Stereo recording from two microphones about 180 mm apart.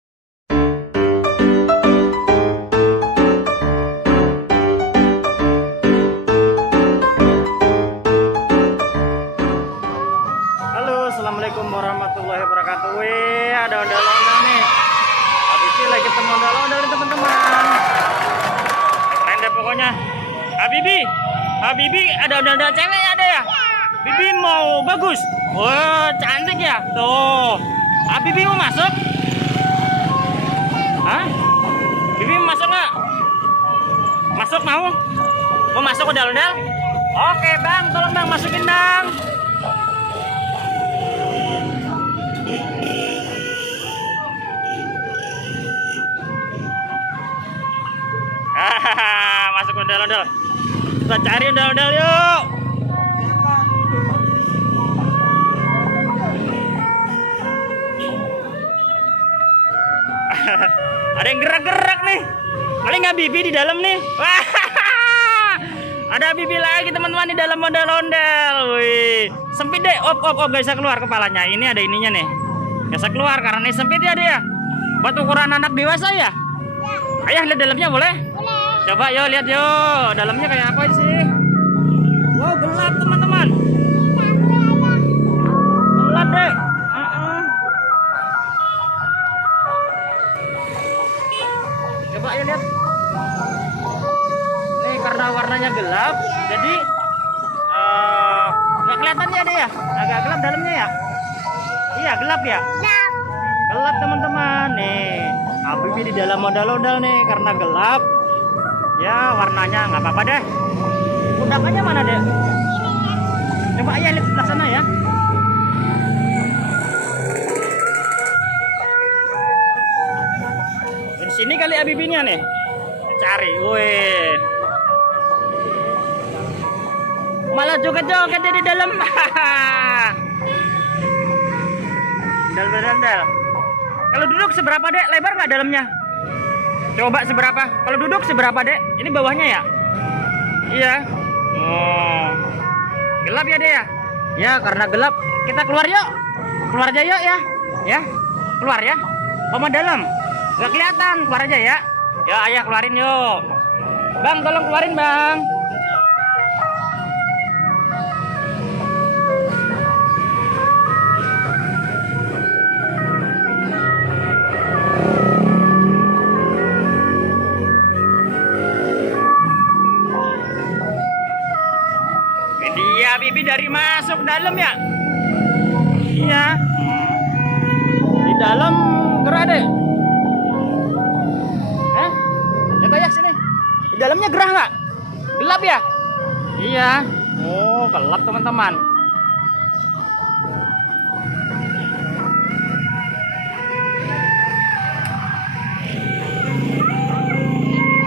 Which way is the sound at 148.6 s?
10° left (ahead or behind).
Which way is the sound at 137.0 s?
10° left (ahead or behind).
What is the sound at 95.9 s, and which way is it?
Speech, 20° left (ahead or behind).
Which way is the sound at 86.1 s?
5° right (ahead or behind).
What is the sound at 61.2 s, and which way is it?
Speech, 5° left (ahead or behind).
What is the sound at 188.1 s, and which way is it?
Speech, 5° right (ahead or behind).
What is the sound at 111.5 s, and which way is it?
Speech, 15° left (ahead or behind).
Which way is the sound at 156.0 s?
40° left (ahead or behind).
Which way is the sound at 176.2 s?
10° left (ahead or behind).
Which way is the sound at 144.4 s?
20° left (ahead or behind).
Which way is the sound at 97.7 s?
25° left (ahead or behind).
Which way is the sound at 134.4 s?
10° left (ahead or behind).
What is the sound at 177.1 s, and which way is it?
Music, 45° left (ahead or behind).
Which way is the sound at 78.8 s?
Centre (ahead or behind).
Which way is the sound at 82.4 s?
20° right (ahead or behind).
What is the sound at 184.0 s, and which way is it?
Speech, 15° left (ahead or behind).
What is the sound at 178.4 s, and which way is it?
Music, centre (ahead or behind).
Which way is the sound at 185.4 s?
5° left (ahead or behind).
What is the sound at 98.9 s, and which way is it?
Speech, 25° left (ahead or behind).